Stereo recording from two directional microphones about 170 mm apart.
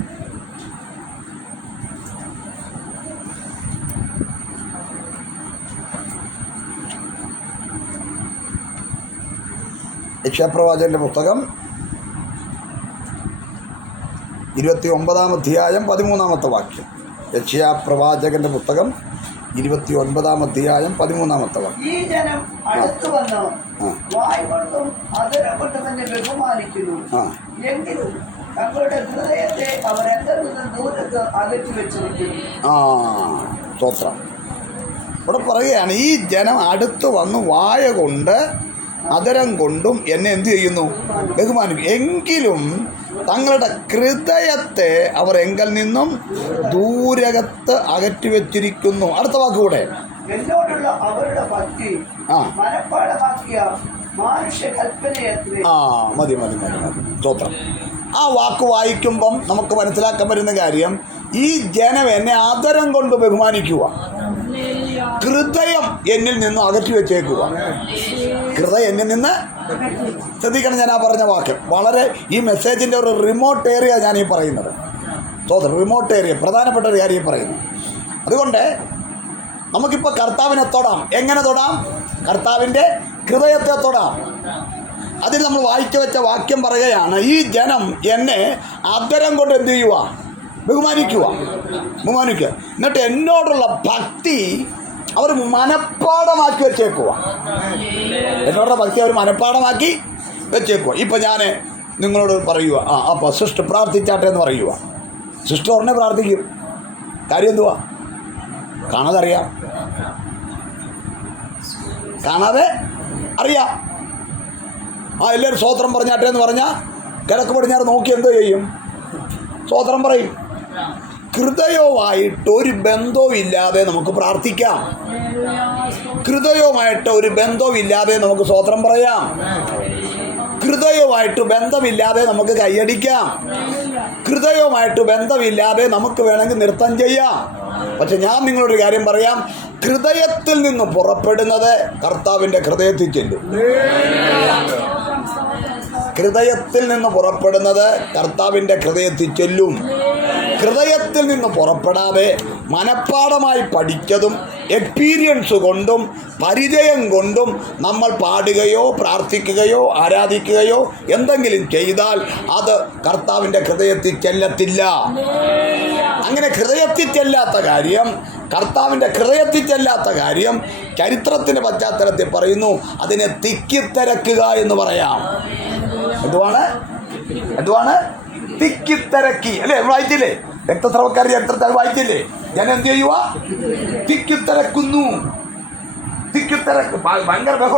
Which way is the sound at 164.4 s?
30° left (ahead or behind).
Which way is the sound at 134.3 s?
45° left (ahead or behind).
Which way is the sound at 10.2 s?
40° left (ahead or behind).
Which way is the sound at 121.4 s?
45° left (ahead or behind).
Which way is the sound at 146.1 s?
45° left (ahead or behind).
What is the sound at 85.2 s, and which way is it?
A man's voice, 45° left (ahead or behind).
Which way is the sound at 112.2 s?
35° left (ahead or behind).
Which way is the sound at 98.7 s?
30° left (ahead or behind).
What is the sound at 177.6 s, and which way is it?
A man's voice, 25° left (ahead or behind).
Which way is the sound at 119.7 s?
30° left (ahead or behind).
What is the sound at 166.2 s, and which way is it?
A man's voice, 45° left (ahead or behind).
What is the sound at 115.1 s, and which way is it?
A man's voice, 45° left (ahead or behind).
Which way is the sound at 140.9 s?
45° left (ahead or behind).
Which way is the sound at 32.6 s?
40° left (ahead or behind).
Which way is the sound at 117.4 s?
40° left (ahead or behind).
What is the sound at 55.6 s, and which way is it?
A man's voice, 40° left (ahead or behind).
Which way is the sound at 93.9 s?
50° left (ahead or behind).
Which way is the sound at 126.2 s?
50° left (ahead or behind).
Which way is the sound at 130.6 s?
45° left (ahead or behind).